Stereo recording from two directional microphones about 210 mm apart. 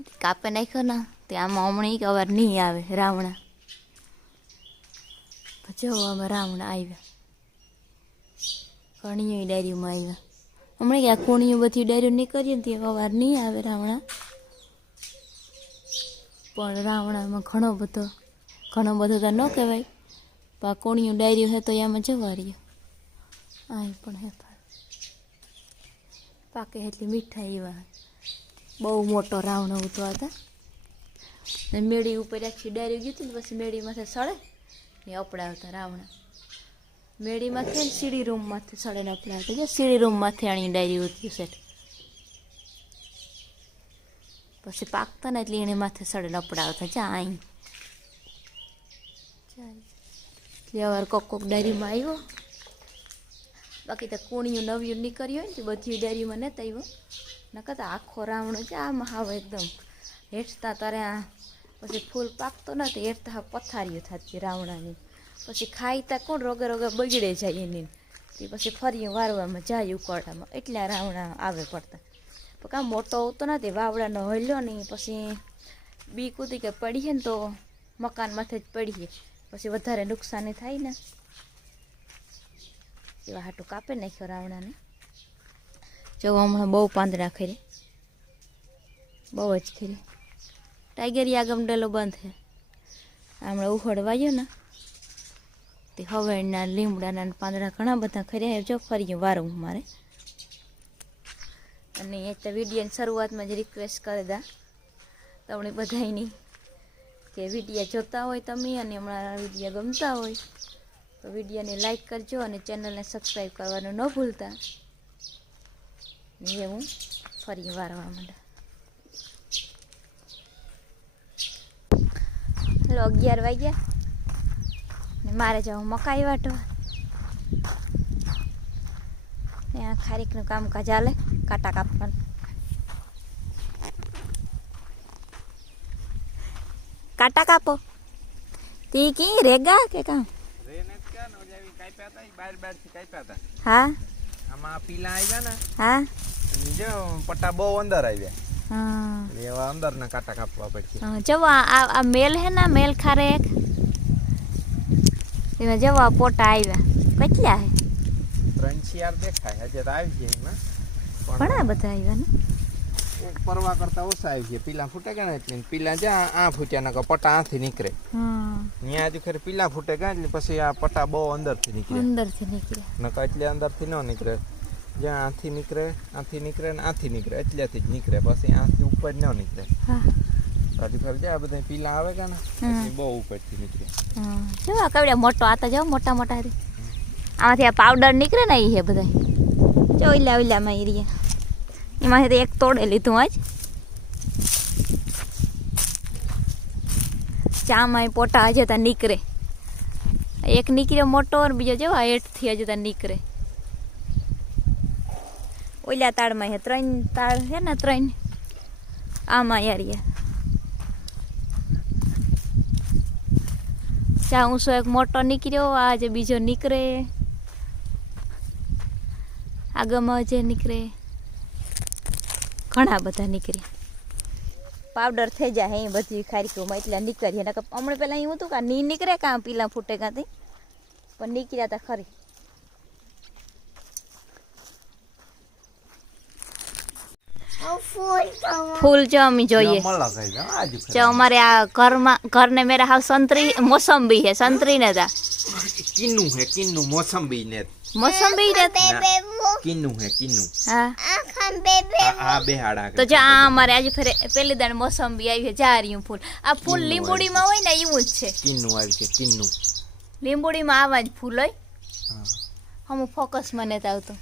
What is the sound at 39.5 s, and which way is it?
Speech, 20° right (ahead or behind).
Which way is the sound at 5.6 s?
10° left (ahead or behind).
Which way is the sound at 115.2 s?
50° right (ahead or behind).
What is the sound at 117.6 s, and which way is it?
Speech, 10° right (ahead or behind).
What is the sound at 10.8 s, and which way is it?
A woman's voice, 30° left (ahead or behind).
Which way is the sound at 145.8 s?
15° left (ahead or behind).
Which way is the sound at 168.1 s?
15° left (ahead or behind).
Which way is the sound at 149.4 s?
15° right (ahead or behind).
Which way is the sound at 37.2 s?
Centre (ahead or behind).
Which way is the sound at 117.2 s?
5° right (ahead or behind).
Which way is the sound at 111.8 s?
5° right (ahead or behind).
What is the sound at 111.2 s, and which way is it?
Speech, 10° right (ahead or behind).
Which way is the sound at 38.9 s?
30° right (ahead or behind).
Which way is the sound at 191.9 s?
10° right (ahead or behind).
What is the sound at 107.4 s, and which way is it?
A woman's voice, 10° right (ahead or behind).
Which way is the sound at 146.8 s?
Centre (ahead or behind).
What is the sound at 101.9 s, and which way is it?
Speech, 5° right (ahead or behind).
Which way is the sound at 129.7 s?
5° right (ahead or behind).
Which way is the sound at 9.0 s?
5° left (ahead or behind).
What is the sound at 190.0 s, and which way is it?
Speech, 20° right (ahead or behind).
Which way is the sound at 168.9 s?
30° left (ahead or behind).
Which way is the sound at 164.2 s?
25° left (ahead or behind).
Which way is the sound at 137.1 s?
15° left (ahead or behind).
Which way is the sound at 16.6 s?
20° left (ahead or behind).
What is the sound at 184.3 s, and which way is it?
Speech, 10° left (ahead or behind).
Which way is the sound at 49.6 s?
10° left (ahead or behind).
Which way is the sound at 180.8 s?
20° left (ahead or behind).